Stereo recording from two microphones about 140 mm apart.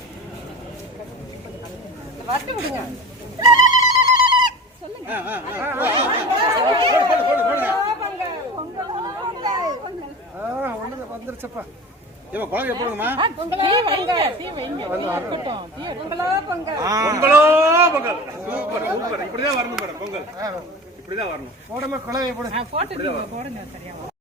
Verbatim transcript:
வரட்டு விடுங்க. சொல்லுங்க. வந்துருச்சப்பா. ஏமா குழந்தை போடுங்கம்மா. பொங்கலோ பொங்கல். டீ வைங்க. இருக்கட்டும். டீ பொங்கலோ பொங்கல். பொங்கலோ பொங்கல். Super super. இப்படி தான் வரணும் மேடம் பொங்கல். இப்படி தான் வரணும். போடுமா குழந்தை போடு. போட்டுடுங்க போடுங்க சரியா.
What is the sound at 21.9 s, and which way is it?
Speech, 25° right (ahead or behind).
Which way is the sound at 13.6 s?
35° right (ahead or behind).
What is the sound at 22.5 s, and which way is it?
Speech, 45° right (ahead or behind).